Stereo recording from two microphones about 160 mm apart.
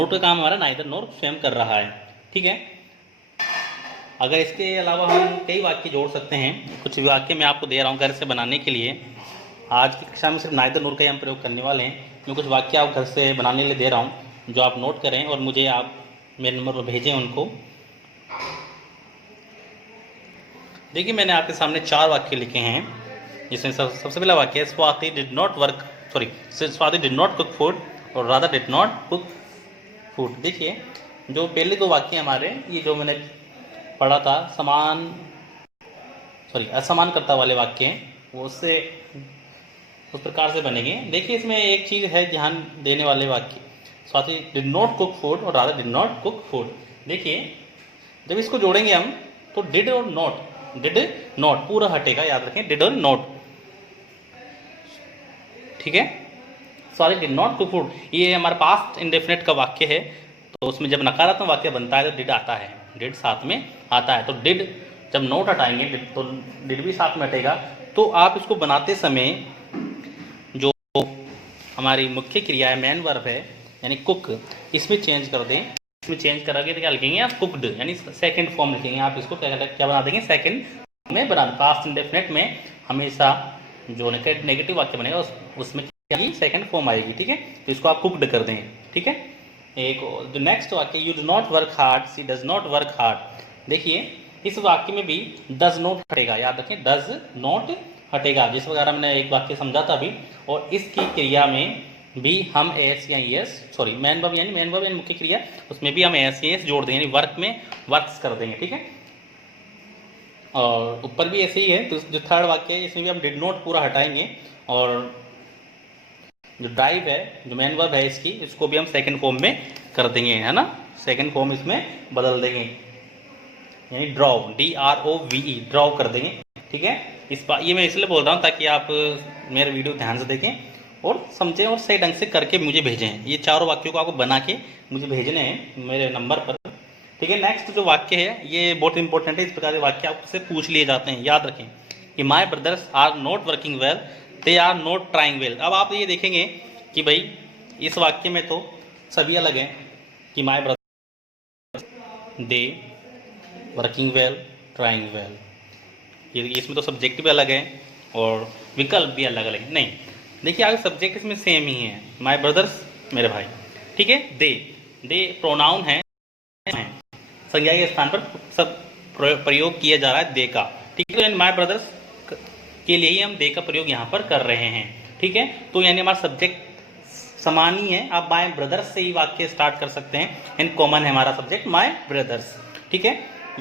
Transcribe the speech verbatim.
Note का काम हमारा नाइदर नोर स्वयं कर रहा है, ठीक है। अगर इसके अलावा हम कई वाक्य जोड़ सकते हैं, कुछ वाक्य मैं आपको दे रहा हूँ घर से बनाने के लिए। आज की कक्षा में सिर्फ नाइदर नोर का ही हम प्रयोग करने वाले हैं। मैं कुछ वाक्य आप घर से बनाने के लिए दे रहा हूँ, जो आप नोट करें और मुझे आप मेरे नंबर पर भेजें उनको। देखिए मैंने आपके सामने चार वाक्य लिखे हैं, जिसमें सब, सबसे पहला वाक्य है Swati did not work sorry Swati did not cook food और Radha did not cook food. देखिए जो पहले दो वाक्य हमारे, ये जो मैंने पढ़ा था समान सॉरी असमानकर्ता वाले वाक्य हैं, वो उससे उस प्रकार से बनेंगे। देखिए इसमें एक चीज़ है ध्यान देने वाले वाक्य, Swati did not cook food और Radha did not cook food. देखिए जब इसको जोड़ेंगे हम तो डिड और नॉट, डिड नॉट पूरा हटेगा, याद रखें डिड और नॉट, ठीक है। Swati did not cook food ये हमारे पास्ट इंडेफिनिट का वाक्य है, तो उसमें जब नकारात्मक वाक्य बनता है तो डिड आता है, डिड साथ में आता है। तो डिड जब नोट हटाएंगे तो डिड भी साथ में हटेगा। तो आप इसको बनाते समय जो हमारी मुख्य क्रिया है मेन वर्ब है यानी कुक, इसमें चेंज कर दें। इसमें चेंज करागे तो क्या लिखेंगे आप कुकड, यानी सेकंड फॉर्म लिखेंगे। आप इसको क्या क्या बना देंगे सेकंड में बना। पास्ट इंडेफिनिट में हमेशा जो नेगेटिव वाक्य बनेगा उस, उसमें क्या सेकंड फॉर्म आएगी, ठीक है। तो इसको आप कुकड कर दें, ठीक है। एक जो नेक्स्ट वाक्य you do not work hard C does not work hard. देखिए इस वाक्य में भी डज नॉट हटेगा, याद रखें डज नॉट हटेगा, जिस वगैरह मैंने एक वाक्य समझा था अभी। और इसकी क्रिया में भी हम एस या एस सॉरी मैन वर्ब यानी मैन वर्ब यानी मुख्य क्रिया, उसमें भी हम एस एस जोड़ देंगे, यानी वर्क में वर्क्स कर देंगे, ठीक है। और ऊपर भी ऐसे ही है। तो जो थर्ड वाक्य है इसमें भी हम डिड नॉट पूरा हटाएंगे और जो ड्राइव है जो मैन वर्ब है इसकी, इसको भी हम सेकंड फॉर्म में कर देंगे, है ना। सेकंड फॉर्म इसमें बदल देंगे, यानी drove D R O V E drove कर देंगे, ठीक है। इस बात ये मैं इसलिए बोल रहा हूँ ताकि आप मेरे वीडियो ध्यान से देखें और समझें और सही ढंग से करके मुझे भेजें। ये चारों वाक्यों को आपको बना के मुझे भेजने हैं मेरे नंबर पर, ठीक है। नेक्स्ट जो वाक्य है ये बहुत इंपॉर्टेंट है। इस प्रकार के वाक्य आपसे पूछ लिए जाते हैं, याद रखें कि माई brothers are not working well they are not trying well. अब आप ये देखेंगे कि भाई इस वाक्य में तो सभी अलग हैं कि माई brothers they working well trying well, ये इसमें तो सब्जेक्ट भी अलग है और विकल्प भी अलग अलग नहीं। देखिए आगे सब्जेक्ट इसमें सेम ही है, माई ब्रदर्स मेरे भाई, ठीक है। दे दे प्रोनाउन है, संज्ञा के स्थान पर सब प्रयोग किया जा रहा है दे का, ठीक है। तो माई ब्रदर्स के लिए ही हम दे का प्रयोग यहाँ पर कर रहे हैं, ठीक है। तो यानी हमारा सब्जेक्ट समान ही है। आप माई ब्रदर्स से ही वाक्य स्टार्ट कर सकते हैं, एंड कॉमन है हमारा सब्जेक्ट माई ब्रदर्स, ठीक है।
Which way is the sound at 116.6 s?
20° right (ahead or behind).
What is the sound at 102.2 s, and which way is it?
Speech, 25° right (ahead or behind).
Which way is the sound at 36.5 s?
25° right (ahead or behind).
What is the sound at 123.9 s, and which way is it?
A man's voice, 20° right (ahead or behind).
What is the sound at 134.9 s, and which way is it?
A man's voice, 20° right (ahead or behind).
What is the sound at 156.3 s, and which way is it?
A man's voice, 10° right (ahead or behind).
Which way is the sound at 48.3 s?
25° right (ahead or behind).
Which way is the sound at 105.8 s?
5° right (ahead or behind).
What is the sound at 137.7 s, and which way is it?
A man's voice, 5° right (ahead or behind).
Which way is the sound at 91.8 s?
20° right (ahead or behind).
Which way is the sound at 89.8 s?
35° right (ahead or behind).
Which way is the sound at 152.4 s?
40° right (ahead or behind).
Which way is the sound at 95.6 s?
25° right (ahead or behind).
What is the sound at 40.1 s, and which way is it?
Speech, 25° right (ahead or behind).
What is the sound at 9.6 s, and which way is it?
A man's voice, 15° right (ahead or behind).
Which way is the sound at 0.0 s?
35° right (ahead or behind).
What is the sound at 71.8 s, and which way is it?
A man's voice, 10° right (ahead or behind).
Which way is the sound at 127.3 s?
5° right (ahead or behind).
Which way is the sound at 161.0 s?
10° right (ahead or behind).